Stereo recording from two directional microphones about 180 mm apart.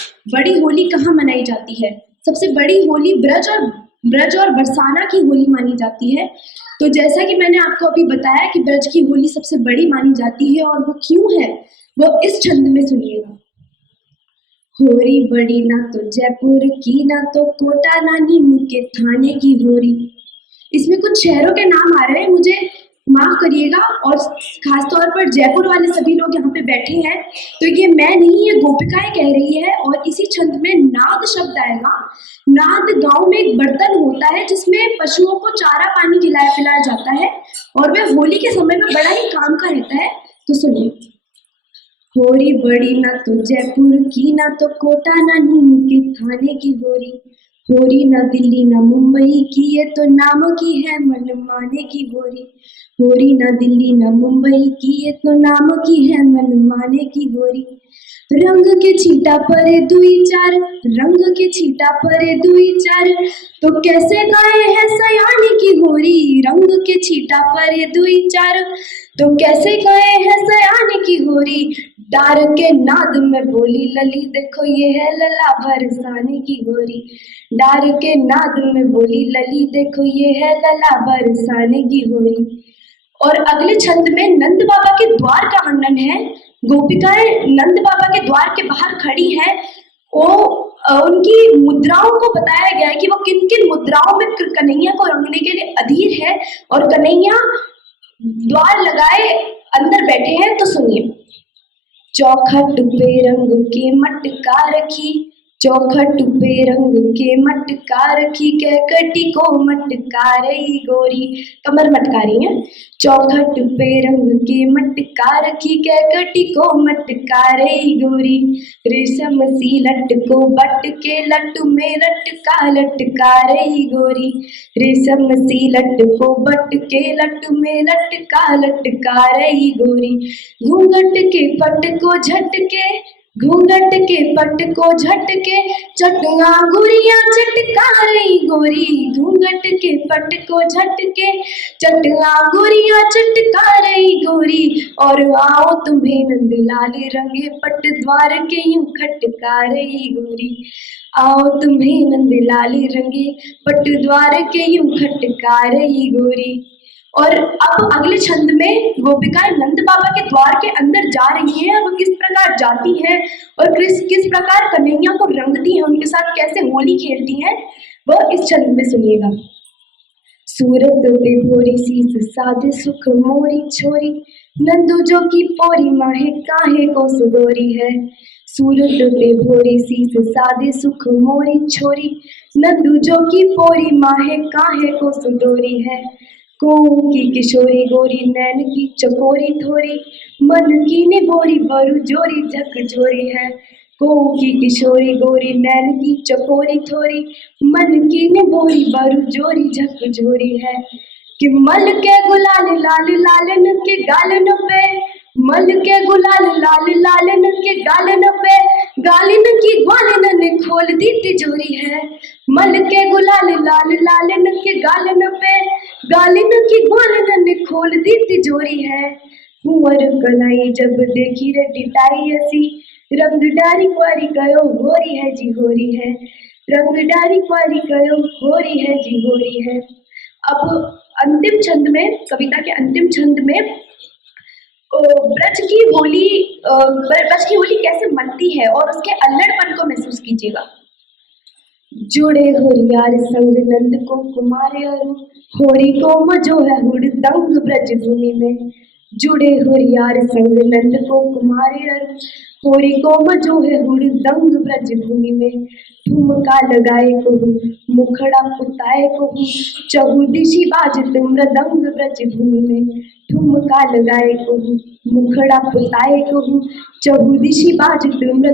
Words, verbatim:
बड़ी होली कहाँ मनाई जाती है? सबसे बड़ी होली ब्रज और ब्रज और बरसाना की होली मानी जाती है। तो जैसा कि मैंने आपको अभी बताया कि ब्रज की होली सबसे बड़ी मानी जाती है, और वो क्यों है वो इस छंद में सुनिएगा। होरी बड़ी ना तो जयपुर की, ना तो कोटा, ना नीमू के थाने की होरी। इसमें कुछ शहरों के नाम आ रहे हैं, मुझे माफ करिएगा, और खासतौर पर जयपुर वाले सभी लोग यहाँ पे बैठे हैं, तो ये मैं नहीं, ये गोपिकाएं कह रही है। और इसी छंद में नाद शब्द आएगा। नाद गांव में एक बर्तन होता है जिसमें पशुओं को चारा पानी खिलाया पिलाया जाता है, और वह होली के समय में बड़ा ही काम का रहता है। तो सुनिए। होरी बड़ी ना तो जयपुर की, ना तो कोटा, ना नीमू के थाने की होरी। होरी ना दिल्ली ना मुंबई की, ये तो नाम की है मनमाने की होरी। होरी ना दिल्ली ना मुंबई की, ये तो नाम की है मनमाने की होरी। रंग के छीटा परे दुई चार, रंग के छीटा परे दुई चार, तो कैसे गाए है सयाने की होरी। रंग के छीटा परे दुई चार, तो कैसे गाए है सयाने की होरी। डार के नाद में बोली लली, देखो ये है लला बरसाने की होरी। डार के नाद में बोली लली, देखो ये है लला बरसाने की होरी। और अगले छंद में नंद बाबा के द्वार का वर्णन है। गोपिकाएं नंद बाबा के द्वार के बाहर खड़ी हैं। वो उनकी मुद्राओं को बताया गया है कि वो किन किन मुद्राओं में कन्हैया को रंगने के लिए अधीर है, और कन्हैया द्वार लगाए अंदर बैठे हैं। तो सुनिए। चौखट पे रंग के मटका रखी, चौखट पे रंग के मटका रखी, कैकटी को मटका रही गोरी। कमर मटका रही है। चौखट पे रंग के मटका रखी, कैकटी को मटका रही गोरी। रेशम सी लट को बट के लट में लटका लटका रही गोरी। रेशम सी लट को बट के लट में लटका लटका रही गोरी। घूंघट के पट को झटके, घूंघट के पट को झटके, चटगा गुड़िया चटका रही गोरी। घूंघट के पट को झटके, चटगा गुड़िया चटका रही गोरी। और आओ तुम्हें नंदलाल रंगे, पट द्वार के यूं खटका रही गोरी। आओ तुम्हें नंदलाल रंगे, पट द्वार के यूं खटका रही गोरी। और अब अगले छंद में गोपिकाएं नंद बाबा के द्वार के अंदर जा रही हैं, और वो किस प्रकार जाती हैं और किस किस प्रकार कन्हैया को रंगती हैं, उनके साथ कैसे होली खेलती हैं, वह इस छंद में सुनिएगा। सूरत पे भोरी शीस साधे सुख मोरी छोरी, नंदू जो की पोरी माहे काहे को सुदोरी है। सूरत पे भोरी शीस साधे सुख मोरी छोरी, नंदू जो की पोरी माहे काहे को सुदोरी है। कोऊ की किशोरी गोरी, नैन की चकोरी थोरी, मन की निबोरी बरु जोरी झकझोरी है। कोऊ की किशोरी गोरी, नैन की चकोरी थोरी, मन की निबोरी बरु जोरी झकझोरी है। कि मल के गुलाल लाल लालन के गालन पे, मल के गुलाल लाल लालन के गालन पे, गालन की ग्वालन ने खोल दी तिजोरी है। मल के गुलाल लाल लालन के गालन पे, गालन की ग्वालन ने खोल दी तिजोरी है। कुंवर कलाई जब देखी रे टिटाई ऐसी, रंग डारी क्वारी कयो होरी है जी होरी है। रंग डारी क्वारी कयो होरी है जी होरी है। अब अंतिम छंद में, कविता के अंतिम छंद में ब्रज की होली ब्रज की होली कैसे मनती है और उसके अल्लड़पन को महसूस कीजिएगा। जुड़े होरियार संग नंद को कुमारे अरु, होरी को मजो है हुड़दंग ब्रज भूमि में। जुड़े होरियार संग नंद को कुमारे अरु, होरी को मजो है हुड़दंग ब्रज भूमि में। ठुमका लगाए कहूँ मुखड़ा पुताए कहूँ, चहु दिशि बाजत मृदंग ब्रज भूमि में। ठुमका लगाए कहूँ मुखड़ा पुताए कहूँ, चहु दिशि बाजत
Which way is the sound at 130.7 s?
45° right (ahead or behind).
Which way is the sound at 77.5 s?
40° right (ahead or behind).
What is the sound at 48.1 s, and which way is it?
Speech, 55° right (ahead or behind).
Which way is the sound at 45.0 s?
60° right (ahead or behind).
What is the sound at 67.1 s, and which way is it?
A woman's voice, 50° right (ahead or behind).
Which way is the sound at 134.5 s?
45° right (ahead or behind).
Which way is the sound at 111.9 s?
45° right (ahead or behind).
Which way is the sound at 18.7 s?
60° right (ahead or behind).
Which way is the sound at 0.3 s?
55° right (ahead or behind).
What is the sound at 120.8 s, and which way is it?
Female singing, 45° right (ahead or behind).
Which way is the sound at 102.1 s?
45° right (ahead or behind).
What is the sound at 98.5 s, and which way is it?
Female singing, 45° right (ahead or behind).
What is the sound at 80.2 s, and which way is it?
A woman's voice, 45° right (ahead or behind).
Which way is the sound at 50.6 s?
60° right (ahead or behind).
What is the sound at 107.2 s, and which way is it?
Female singing, 45° right (ahead or behind).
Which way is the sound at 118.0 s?
40° right (ahead or behind).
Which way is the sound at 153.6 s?
45° right (ahead or behind).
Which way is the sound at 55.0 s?
55° right (ahead or behind).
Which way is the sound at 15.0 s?
60° right (ahead or behind).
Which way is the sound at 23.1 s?
55° right (ahead or behind).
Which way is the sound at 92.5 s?
45° right (ahead or behind).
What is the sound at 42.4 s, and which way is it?
A woman's voice, 55° right (ahead or behind).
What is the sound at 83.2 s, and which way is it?
A woman's voice, 45° right (ahead or behind).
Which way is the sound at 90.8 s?
45° right (ahead or behind).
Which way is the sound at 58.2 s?
60° right (ahead or behind).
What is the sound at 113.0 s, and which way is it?
Female singing, 45° right (ahead or behind).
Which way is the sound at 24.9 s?
60° right (ahead or behind).